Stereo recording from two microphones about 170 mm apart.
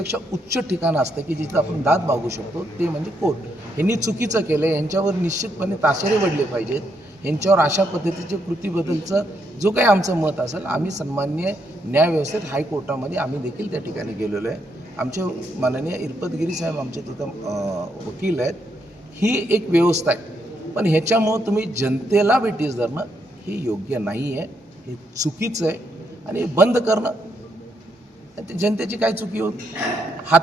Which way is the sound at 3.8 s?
20° right (ahead or behind).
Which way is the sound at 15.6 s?
10° right (ahead or behind).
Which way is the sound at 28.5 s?
10° right (ahead or behind).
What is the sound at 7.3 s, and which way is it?
A man's voice, 10° right (ahead or behind).